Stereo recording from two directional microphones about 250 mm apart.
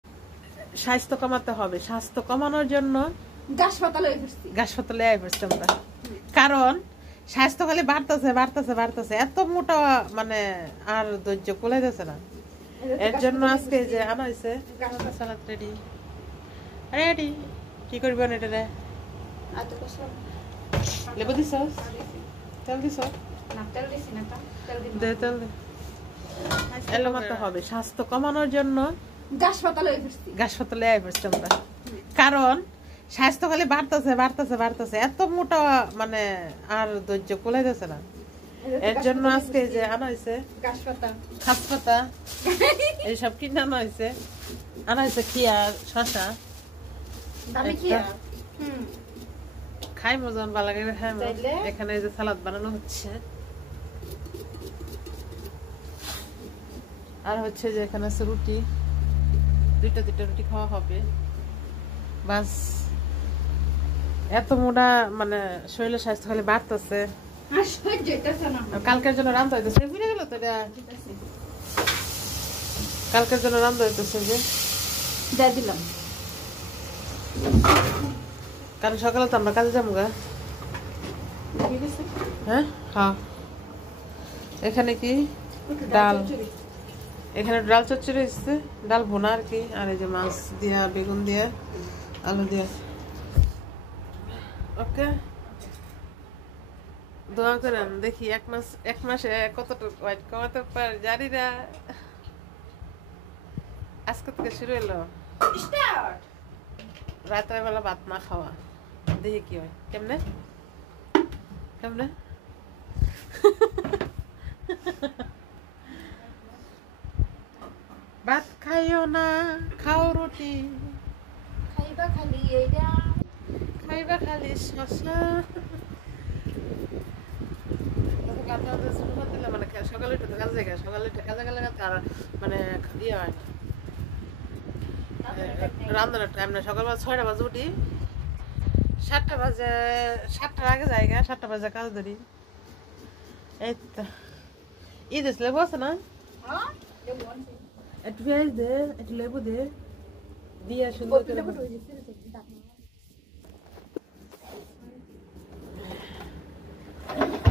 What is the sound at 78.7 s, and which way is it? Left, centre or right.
Speech, centre.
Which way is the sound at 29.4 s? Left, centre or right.
Centre.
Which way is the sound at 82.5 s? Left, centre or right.
Centre.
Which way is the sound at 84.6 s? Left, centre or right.
Centre.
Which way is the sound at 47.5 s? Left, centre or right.
Right.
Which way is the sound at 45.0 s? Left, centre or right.
Centre.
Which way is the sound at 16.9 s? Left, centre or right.
Centre.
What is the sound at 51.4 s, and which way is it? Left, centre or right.
Speech, right.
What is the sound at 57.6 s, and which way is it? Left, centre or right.
Speech, centre.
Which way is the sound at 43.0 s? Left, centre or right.
Centre.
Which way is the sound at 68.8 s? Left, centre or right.
Centre.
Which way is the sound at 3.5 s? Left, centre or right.
Centre.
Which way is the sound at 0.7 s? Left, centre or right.
Centre.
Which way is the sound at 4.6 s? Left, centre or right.
Centre.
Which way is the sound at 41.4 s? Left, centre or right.
Centre.